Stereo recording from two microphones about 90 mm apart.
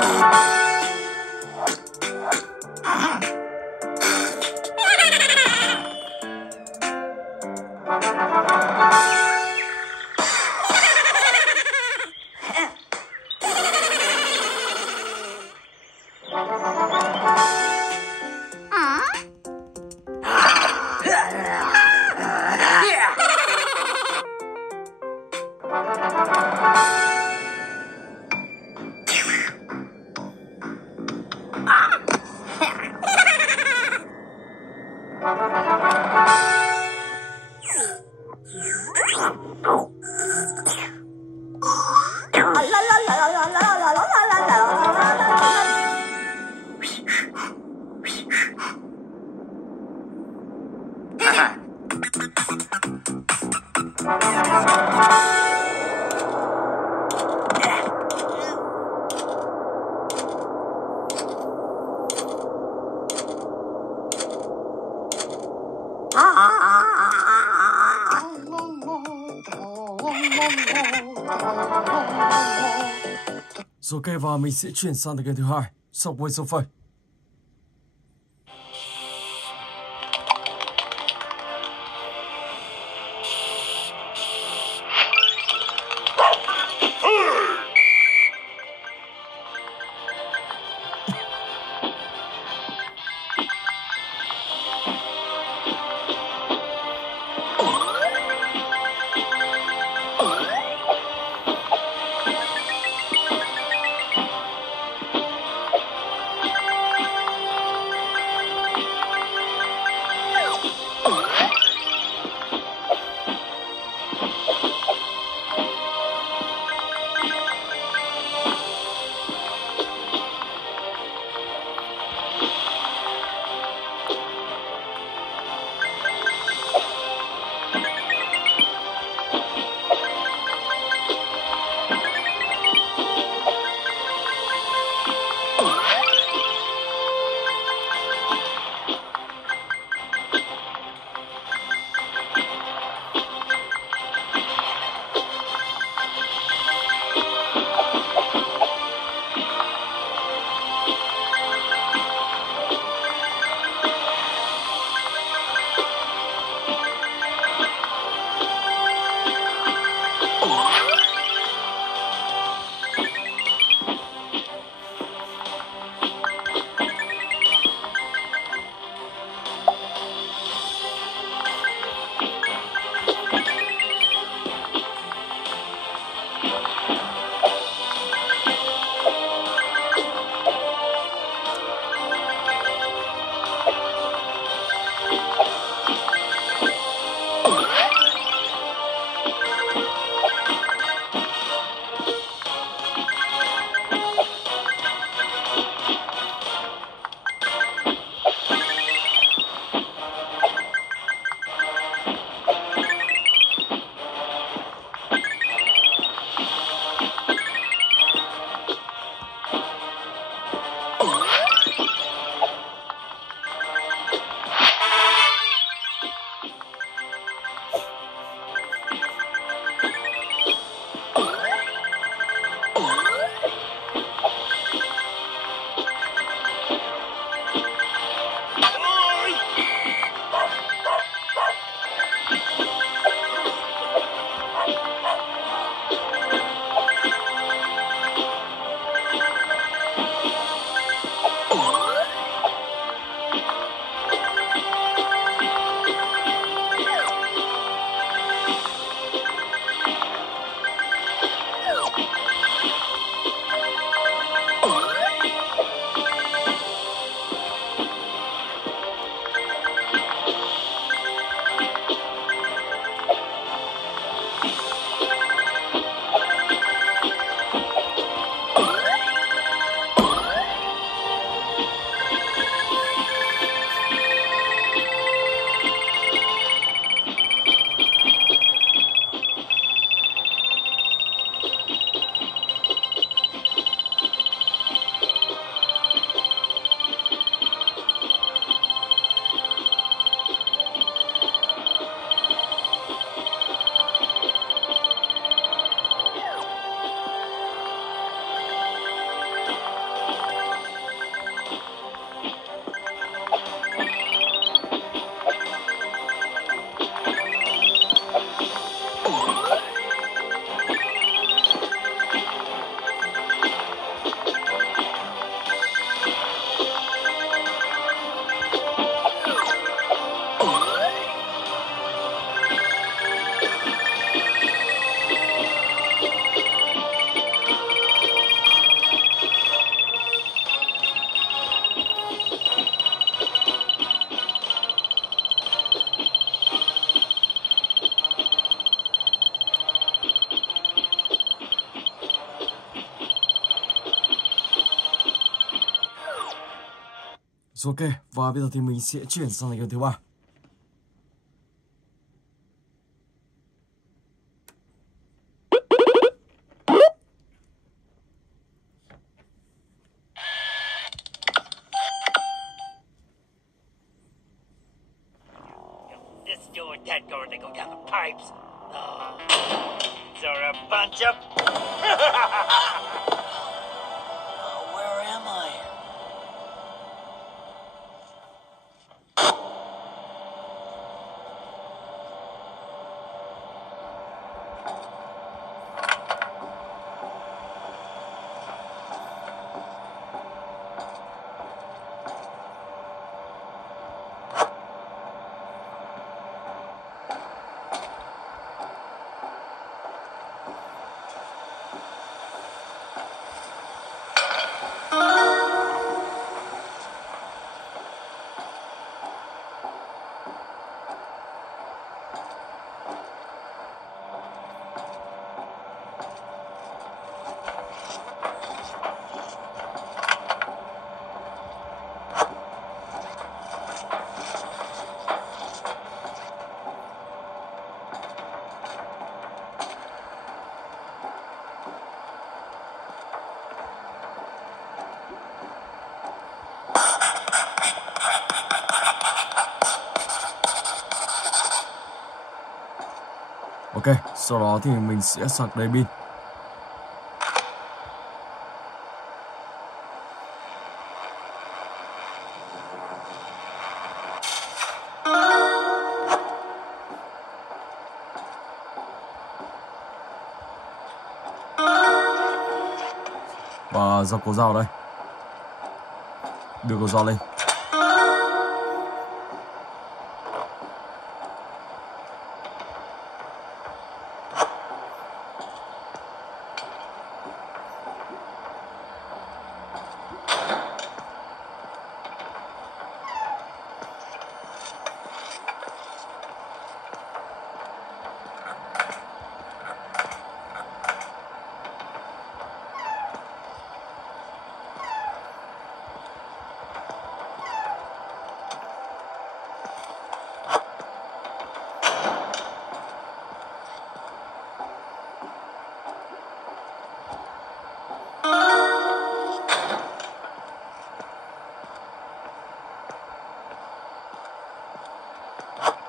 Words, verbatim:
Rồi kế vào mình sẽ chuyển sang tựa game thứ hai, Subway Surfers. Ok, và bây giờ thì mình sẽ chuyển sang game thứ ba. This door dead door they go down the pipes. Oh, they're a bunch of Ok, sau đó thì mình sẽ sạc đầy pin. Và dọc cầu dao đây. Đưa cầu dao lên.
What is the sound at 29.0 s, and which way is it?
Music, centre (ahead or behind).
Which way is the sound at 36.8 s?
20° right (ahead or behind).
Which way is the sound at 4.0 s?
Centre (ahead or behind).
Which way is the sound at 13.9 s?
15° right (ahead or behind).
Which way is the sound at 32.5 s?
Centre (ahead or behind).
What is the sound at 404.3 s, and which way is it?
Music, centre (ahead or behind).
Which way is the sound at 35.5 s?
5° right (ahead or behind).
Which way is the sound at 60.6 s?
15° right (ahead or behind).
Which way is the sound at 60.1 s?
5° right (ahead or behind).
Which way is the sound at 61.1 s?
Centre (ahead or behind).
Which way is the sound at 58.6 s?
10° right (ahead or behind).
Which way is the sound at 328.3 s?
5° left (ahead or behind).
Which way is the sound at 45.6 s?
5° right (ahead or behind).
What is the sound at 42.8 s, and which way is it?
Music, 25° right (ahead or behind).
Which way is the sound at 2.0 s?
5° left (ahead or behind).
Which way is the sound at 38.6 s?
25° right (ahead or behind).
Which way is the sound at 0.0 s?
5° right (ahead or behind).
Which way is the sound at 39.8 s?
25° right (ahead or behind).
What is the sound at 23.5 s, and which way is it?
Music, centre (ahead or behind).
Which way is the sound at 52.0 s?
5° right (ahead or behind).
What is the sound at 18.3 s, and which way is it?
Music, 5° right (ahead or behind).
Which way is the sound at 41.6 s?
Centre (ahead or behind).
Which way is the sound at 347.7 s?
45° left (ahead or behind).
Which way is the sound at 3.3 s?
15° right (ahead or behind).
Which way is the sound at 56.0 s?
10° right (ahead or behind).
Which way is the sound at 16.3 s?
15° right (ahead or behind).